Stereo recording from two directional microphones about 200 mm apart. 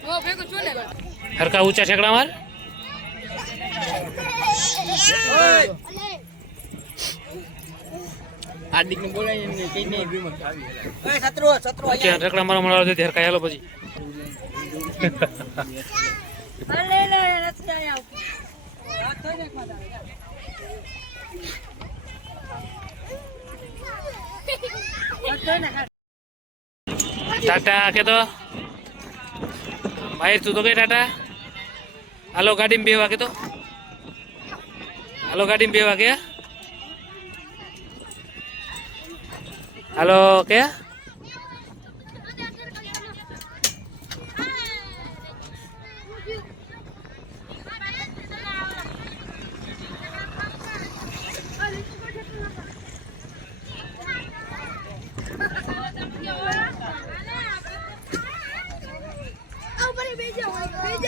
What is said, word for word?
હરકા ઊંચા ઠેકડા માર. હાર્દિક ને બોલાય એમને કઈ નઈ વિમત આવી એ સતરો સતરો આયા ઠેકડા મારવા મળવા દે હરકા હેલો પછી લે લે નથી આયા આ તો ને ખાતા टाटा के तो बाहर तू तो गए टाटा. हेलो गाड़ी में बेवा के तो हेलो गाड़ी में बेवा क्या हेलो क्या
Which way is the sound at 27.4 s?
Centre (ahead or behind).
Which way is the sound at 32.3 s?
Centre (ahead or behind).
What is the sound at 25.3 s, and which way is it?
Speech, 50° right (ahead or behind).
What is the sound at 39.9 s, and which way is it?
Speech, 5° right (ahead or behind).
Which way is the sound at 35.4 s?
Centre (ahead or behind).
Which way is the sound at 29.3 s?
Centre (ahead or behind).